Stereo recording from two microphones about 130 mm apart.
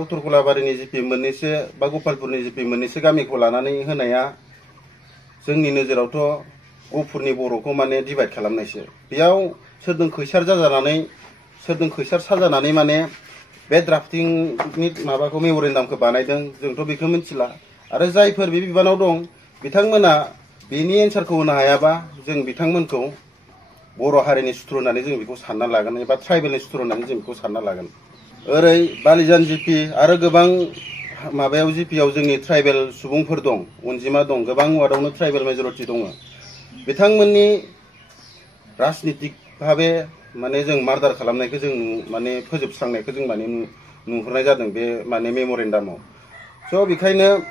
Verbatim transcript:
उत्तर कोलाबारिनि जिपि मोननैसो बा गपालपुरनि जिपि मोननैसो गामिखौ लानानै होनाया जोंनि नोजोरावथ' गफुरनि बर'खौ माने डिभाइड खालामनायसो। बेयाव सोरदों खैसार जाजानानै सोरदों खैसार साजानानै माने बे ड्राफ्टिंनि माबाखौ मेम'रेन्डामखौ बानायदों जोंथ' बेखौ मिथिला। आरो जायफोर बे बिबानाव दं बिथांमोना बेनि एन्सारखौ होनो हायाबा जों बिथांमोनखौ बर' हारिनि सुथुर होननानै जों बेखौ सानना लागोन एबा ट्राइबेलनि सुथुर होननानै जों बेखौ सानना लागोन। ओरै बालिजान जिपि आरो गोबां माबायाव जिपियाव जोंनि ट्राइबेल सुबुंफोर दं, अनजिमा दं, गोबां वार्डआवनो ट्राइबेल मेजरिटि दङ। बिथांमोननि राजनितिक भाबे माने जों मार्डार खालामनायखौ जों माने फोजोबस्रांनायखौ जों माने नुहुरनाय जादों बे माने मेम'रेन्डामाव। स' बेखायनो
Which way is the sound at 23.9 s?
10° left (ahead or behind).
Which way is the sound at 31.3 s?
20° left (ahead or behind).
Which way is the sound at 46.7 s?
20° left (ahead or behind).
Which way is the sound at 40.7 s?
20° left (ahead or behind).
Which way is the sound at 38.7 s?
15° left (ahead or behind).